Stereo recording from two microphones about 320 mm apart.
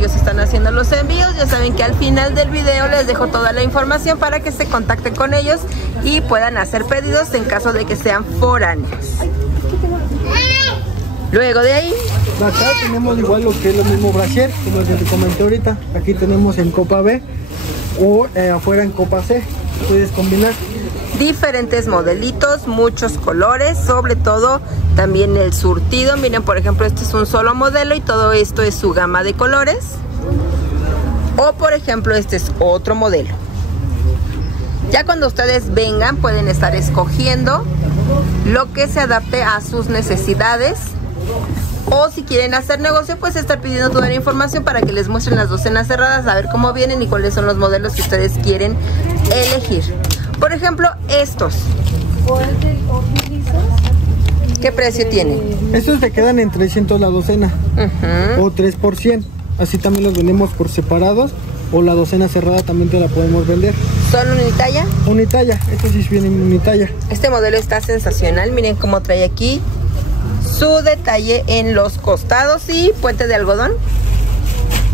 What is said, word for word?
Ellos están haciendo los envíos. Ya saben que al final del video les dejo toda la información para que se contacten con ellos y puedan hacer pedidos en caso de que sean foráneos. Luego de ahí, acá tenemos igual lo que es lo mismo brasier, como les comenté ahorita. Aquí tenemos en copa B o eh, afuera en copa C. Puedes combinar diferentes modelitos, muchos colores, sobre todo también el surtido. Miren, por ejemplo, este es un solo modelo y todo esto es su gama de colores. O por ejemplo, este es otro modelo. Ya cuando ustedes vengan pueden estar escogiendo lo que se adapte a sus necesidades. O si quieren hacer negocio, pues estar pidiendo toda la información para que les muestren las docenas cerradas, a ver cómo vienen y cuáles son los modelos que ustedes quieren elegir. Por ejemplo, estos. ¿Qué precio tienen? Estos te quedan en trescientos la docena. Uh-huh. O tres por cien. Así también los vendemos por separados. O la docena cerrada también te la podemos vender. ¿Solo unitalla? Unitalla. Estos sí vienen en unitalla. Este modelo está sensacional. Miren cómo trae aquí su detalle en los costados y puente de algodón.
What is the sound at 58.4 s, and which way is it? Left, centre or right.
Speech, left.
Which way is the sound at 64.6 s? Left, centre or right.
Centre.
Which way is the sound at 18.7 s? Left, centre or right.
Left.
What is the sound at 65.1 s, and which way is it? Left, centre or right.
Speech, left.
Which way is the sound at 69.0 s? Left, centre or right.
Left.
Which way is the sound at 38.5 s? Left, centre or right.
Centre.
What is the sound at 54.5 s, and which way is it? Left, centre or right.
Speech, centre.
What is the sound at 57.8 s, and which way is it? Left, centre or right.
Speech, centre.